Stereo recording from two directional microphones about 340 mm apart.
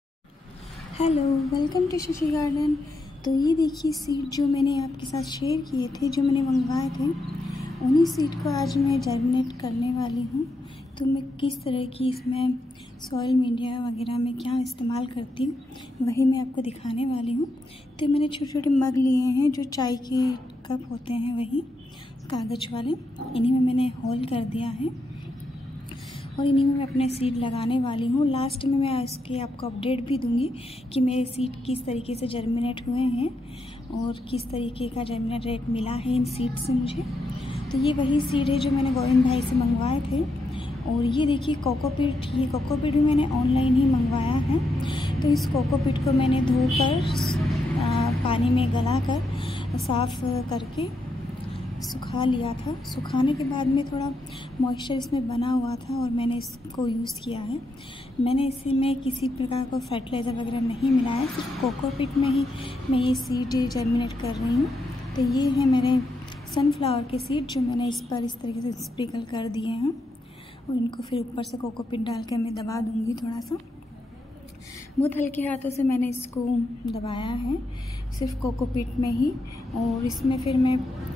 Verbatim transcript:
Hello, welcome to Shashi garden. तो ये देखिए सीड जो मैंने आपके साथ शेयर किए थे, जो मैंने मंगवाए थे, उन्हीं सीड को आज मैं जर्मिनेट करने वाली हूँ। तो मैं किस तरह की इसमें सॉइल मीडिया वगैरह में क्या इस्तेमाल करती हूँ वही मैं आपको दिखाने वाली हूँ। तो मैंने छोटे छोटे मग लिए हैं, जो चाय के कप होते हैं वही कागज़ वाले, इन्हीं में मैंने होल कर दिया है और इन्हीं में मैं अपने सीड लगाने वाली हूँ। लास्ट में मैं इसके आपको अपडेट भी दूंगी कि मेरे सीड किस तरीके से जर्मिनेट हुए हैं और किस तरीके का जर्मिनेट रेट मिला है इन सीड से मुझे। तो ये वही सीड है जो मैंने गोविंद भाई से मंगवाए थे। और ये देखिए कोकोपीट, ये कोकोपीट भी मैंने ऑनलाइन ही मंगवाया है। तो इस कोकोपीट को मैंने धोकर पानी में गला कर साफ़ करके सुखा लिया था। सुखाने के बाद में थोड़ा मॉइस्चर इसमें बना हुआ था और मैंने इसको यूज़ किया है। मैंने इसी में किसी प्रकार का फर्टिलाइज़र वगैरह नहीं मिलाया, सिर्फ कोकोपीट में ही मैं ये सीड जर्मिनेट कर रही हूँ। तो ये है मेरे सनफ्लावर के सीड जो मैंने इस पर इस तरीके से स्प्रिंकल कर दिए हैं और इनको फिर ऊपर से कोकोपीट डाल के मैं दबा दूँगी। थोड़ा सा बहुत हल्के हाथों से मैंने इसको दबाया है, सिर्फ कोकोपीट में ही। और इसमें फिर मैं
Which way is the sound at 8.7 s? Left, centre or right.
Centre.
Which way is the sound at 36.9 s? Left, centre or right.
Centre.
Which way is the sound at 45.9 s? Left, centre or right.
Centre.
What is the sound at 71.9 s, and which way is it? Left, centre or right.
A woman's voice, centre.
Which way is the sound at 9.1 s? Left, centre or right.
Centre.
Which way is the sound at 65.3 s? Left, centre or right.
Centre.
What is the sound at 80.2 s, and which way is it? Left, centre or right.
A woman's voice, centre.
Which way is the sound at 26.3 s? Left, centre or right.
Centre.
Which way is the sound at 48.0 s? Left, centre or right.
Centre.